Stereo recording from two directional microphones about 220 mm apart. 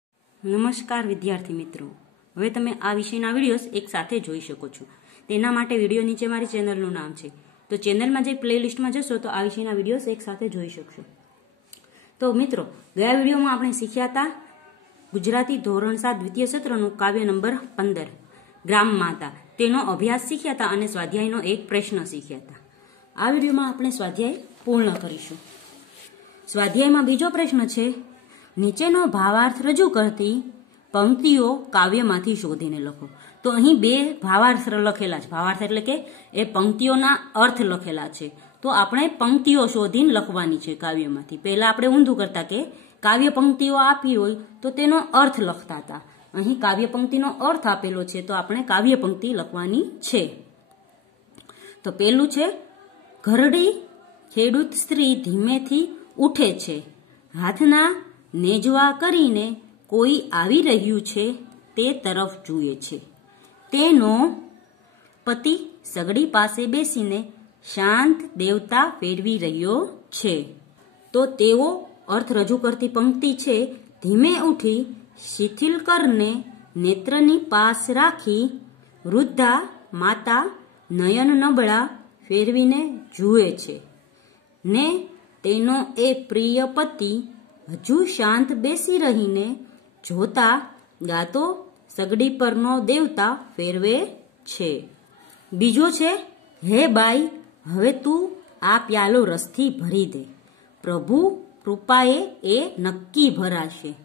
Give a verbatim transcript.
નમસ્કાર વિદ્યાર્થી મિત્રો, હવે તમે આ વિષયના વિડીયોઝ એક સાથે જોઈ શકો છો. તેના માટે વિડીયો નીચે મારી ચેનલનું નામ છે, તો ચેનલમાં જે પ્લેલિસ્ટમાં જશો તો આ વિષયના વિડીયોઝ એક સાથે જોઈ શકશો. તો મિત્રો, ગયા વિડીયોમાં આપણે શીખ્યા હતા ગુજરાતી ધોરણ સાત દ્વિતીય સત્રનું કાવ્ય નંબર પંદર ગ્રામ માતા, તેનો અભ્યાસ શીખ્યા હતા અને સ્વાધ્યાયનો એક પ્રશ્ન શીખ્યા હતા. આ વિડીયોમાં આપણે સ્વાધ્યાય પૂર્ણ કરીશું. સ્વાધ્યાયમાં બીજો પ્રશ્ન છે, નીચેનો ભાવાર્થ રજૂ કરતી પંક્તિઓ કાવ્યમાંથી શોધીને લખો. તો અહીં બે ભાવાર્થ લખેલા છે. ભાવાર્થ એટલે કે એ પંક્તિઓના અર્થ લખેલા છે. તો આપણે પંક્તિઓ શોધીને લખવાની છે કાવ્યમાંથી. પહેલા આપણે ઊંધું કરતા કે કાવ્ય પંક્તિઓ આપી હોય તો તેનો અર્થ લખતા હતા. અહીં કાવ્ય પંક્તિનો અર્થ આપેલો છે તો આપણે કાવ્ય પંક્તિ લખવાની છે. તો પહેલું છે, ઘરડી ખેડૂત સ્ત્રી ધીમેથી ઉઠે છે, હાથના નેજવા કરીને કોઈ આવી રહ્યું છે તે તરફ જુએ છે. તેનો પતિ સગડી પાસે બેસીને શાંત દેવતા ફેરવી રહ્યો છે. તો તેવો અર્થ રજૂ કરતી પંક્તિ છે, ધીમે ઉઠી શિથિલ કરને નેત્રની પાસ રાખી વૃદ્ધા માતા નયન નબળા ફેરવીને જુએ છે ને તેનો એ પ્રિય પતિ હજુ શાંત બેસી રહીને જોતા ગાતો સગડી પરનો દેવતા ફેરવે છે. બીજો છે, હે બાઈ હવે તું આ પ્યાલો રસથી ભરી દે, પ્રભુ કૃપાએ એ નક્કી ભરાશે.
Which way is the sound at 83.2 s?
15° left (ahead or behind).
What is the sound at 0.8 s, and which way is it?
A woman's voice, 10° left (ahead or behind).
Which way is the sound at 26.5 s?
15° left (ahead or behind).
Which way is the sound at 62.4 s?
10° left (ahead or behind).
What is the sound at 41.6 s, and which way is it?
Speech, 10° left (ahead or behind).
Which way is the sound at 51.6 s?
15° left (ahead or behind).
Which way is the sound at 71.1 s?
15° left (ahead or behind).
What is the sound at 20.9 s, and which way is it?
A woman's voice, 10° left (ahead or behind).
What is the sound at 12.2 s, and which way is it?
A woman's voice, 10° left (ahead or behind).